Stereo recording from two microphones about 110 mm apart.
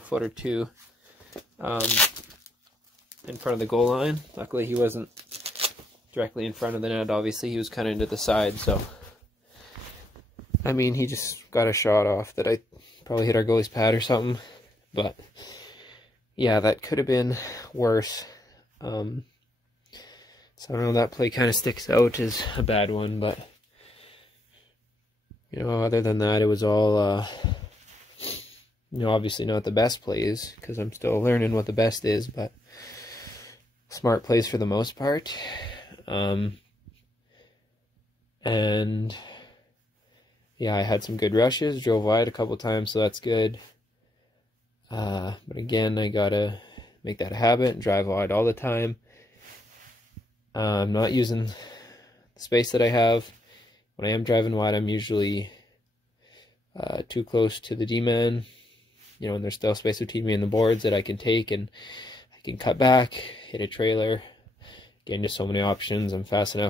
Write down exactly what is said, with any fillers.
foot or two um, in front of the goal line. Luckily he wasn't directly in front of the net. Obviously he was kind of into the side, so I mean he just got a shot off that I probably hit our goalie's pad or something. But yeah, that could have been worse. Um, so I don't know, that play kind of sticks out as a bad one, but you know, other than that, it was all uh, you know, obviously not the best plays, because I'm still learning what the best is, but smart plays for the most part. Um, and yeah, I had some good rushes, drove wide a couple times, so that's good. Uh, but again, I gotta make that a habit and drive wide all the time. Uh, I'm not using the space that I have. When I am driving wide, I'm usually uh, too close to the D-man, you know, and there's still space between me and the boards that I can take, and I can cut back, hit a trailer. Again, just so many options. I'm fast enough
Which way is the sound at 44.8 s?
40° left (ahead or behind).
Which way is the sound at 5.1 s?
70° right (ahead or behind).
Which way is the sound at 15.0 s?
40° left (ahead or behind).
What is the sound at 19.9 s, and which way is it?
Speech, 40° left (ahead or behind).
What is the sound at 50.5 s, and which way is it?
Speech, 35° left (ahead or behind).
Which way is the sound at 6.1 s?
10° right (ahead or behind).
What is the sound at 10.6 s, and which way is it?
Speech, 30° left (ahead or behind).